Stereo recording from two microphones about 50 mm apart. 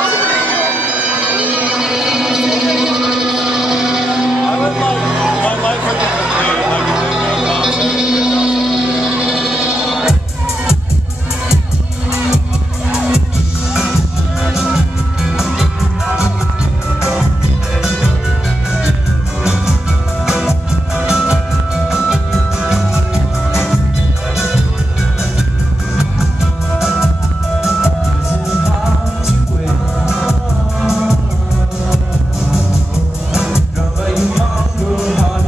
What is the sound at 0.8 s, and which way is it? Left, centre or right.
Music, right.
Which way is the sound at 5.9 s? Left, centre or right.
Right.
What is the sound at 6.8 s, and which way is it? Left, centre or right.
Music, centre.